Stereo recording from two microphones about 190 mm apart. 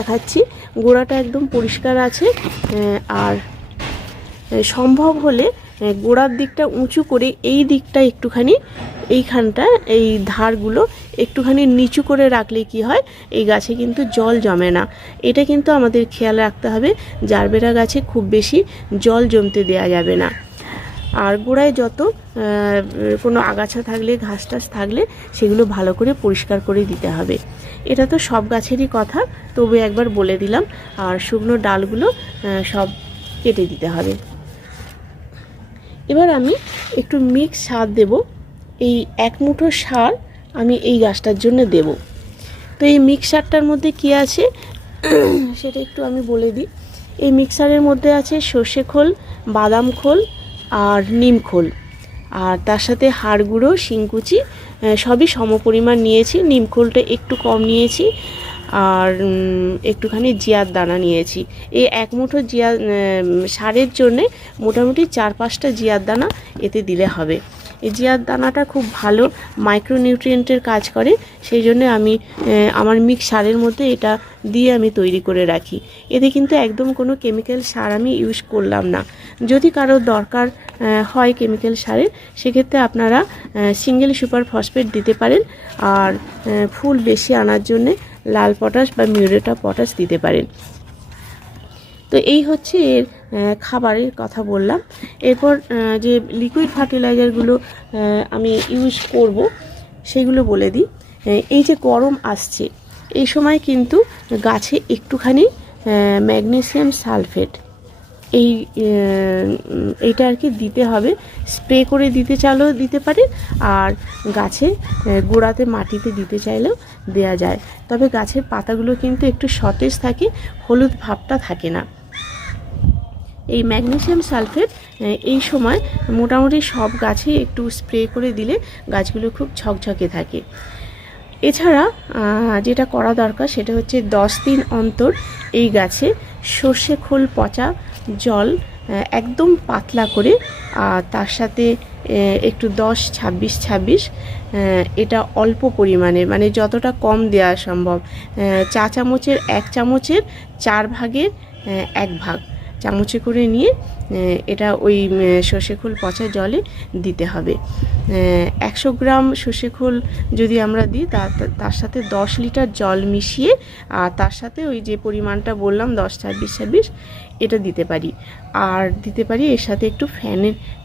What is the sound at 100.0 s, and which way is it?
A woman's voice, 15° left (ahead or behind).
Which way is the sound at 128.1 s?
Centre (ahead or behind).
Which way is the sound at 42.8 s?
Centre (ahead or behind).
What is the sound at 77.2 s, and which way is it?
Speech, 15° left (ahead or behind).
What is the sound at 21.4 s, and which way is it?
Speech, 5° left (ahead or behind).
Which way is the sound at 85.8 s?
10° left (ahead or behind).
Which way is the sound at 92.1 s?
5° left (ahead or behind).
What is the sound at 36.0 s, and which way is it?
Speech, 25° left (ahead or behind).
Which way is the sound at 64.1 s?
5° left (ahead or behind).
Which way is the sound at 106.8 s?
10° left (ahead or behind).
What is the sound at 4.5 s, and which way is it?
Speech, 10° left (ahead or behind).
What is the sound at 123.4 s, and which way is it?
Speech, 10° left (ahead or behind).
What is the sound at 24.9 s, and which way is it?
Speech, 10° left (ahead or behind).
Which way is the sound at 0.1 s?
15° left (ahead or behind).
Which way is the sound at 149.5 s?
5° left (ahead or behind).